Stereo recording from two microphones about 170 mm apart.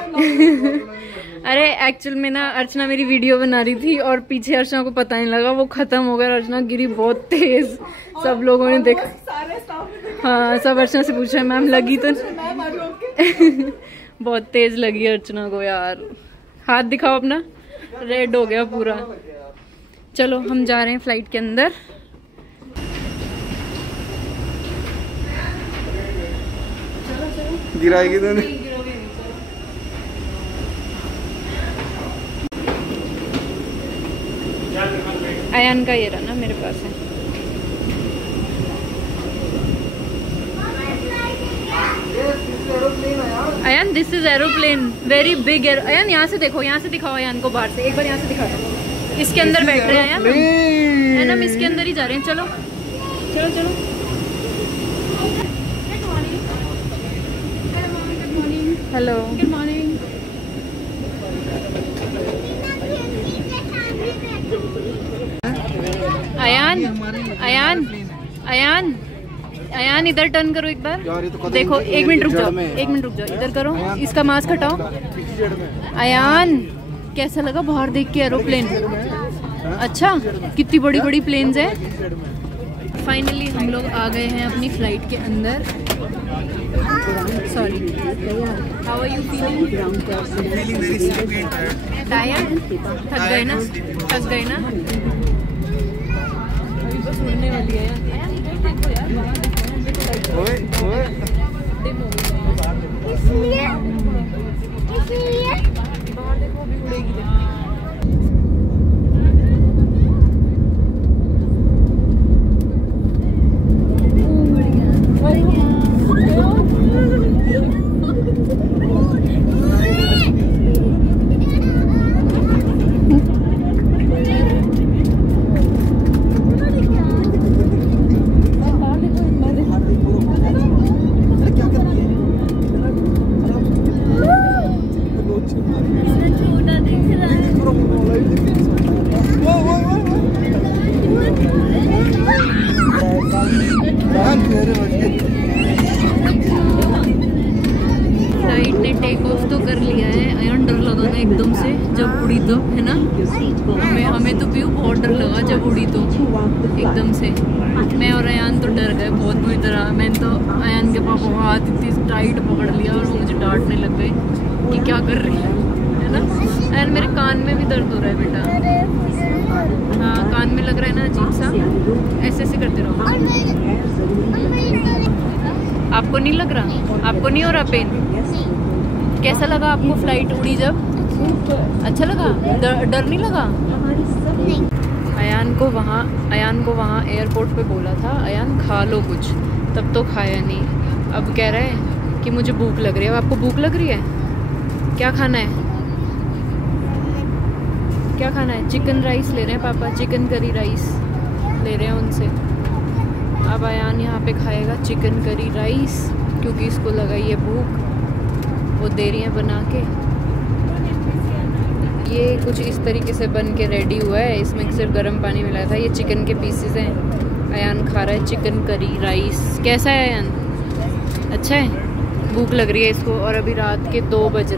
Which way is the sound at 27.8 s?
Centre (ahead or behind).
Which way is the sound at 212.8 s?
Centre (ahead or behind).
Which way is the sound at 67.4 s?
Centre (ahead or behind).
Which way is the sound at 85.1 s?
20° right (ahead or behind).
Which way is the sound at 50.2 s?
70° left (ahead or behind).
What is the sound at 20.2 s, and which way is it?
A woman's voice, 35° left (ahead or behind).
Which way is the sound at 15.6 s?
20° left (ahead or behind).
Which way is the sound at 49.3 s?
5° left (ahead or behind).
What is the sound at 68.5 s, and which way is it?
Speech, centre (ahead or behind).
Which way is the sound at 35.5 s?
5° left (ahead or behind).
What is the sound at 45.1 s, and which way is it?
A woman's voice, 10° left (ahead or behind).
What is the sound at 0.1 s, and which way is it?
Speech, 20° left (ahead or behind).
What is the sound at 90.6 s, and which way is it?
Speech, 20° left (ahead or behind).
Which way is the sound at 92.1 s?
10° right (ahead or behind).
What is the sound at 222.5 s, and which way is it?
Speech, centre (ahead or behind).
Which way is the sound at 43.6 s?
5° left (ahead or behind).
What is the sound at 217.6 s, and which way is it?
Speech, centre (ahead or behind).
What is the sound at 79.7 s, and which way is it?
Speech, centre (ahead or behind).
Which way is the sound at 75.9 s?
Centre (ahead or behind).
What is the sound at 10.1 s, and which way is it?
A woman's voice, 20° left (ahead or behind).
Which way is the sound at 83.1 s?
Centre (ahead or behind).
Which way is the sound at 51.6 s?
5° left (ahead or behind).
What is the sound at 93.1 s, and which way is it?
Speech, 10° right (ahead or behind).